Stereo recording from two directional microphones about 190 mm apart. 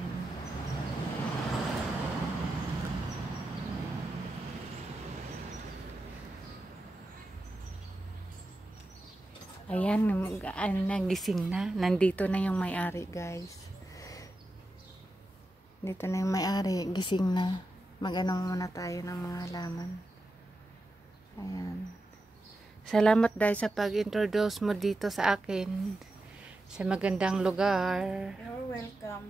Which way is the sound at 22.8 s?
5° left (ahead or behind).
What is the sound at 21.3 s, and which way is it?
Speech, 15° left (ahead or behind).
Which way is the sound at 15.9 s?
15° left (ahead or behind).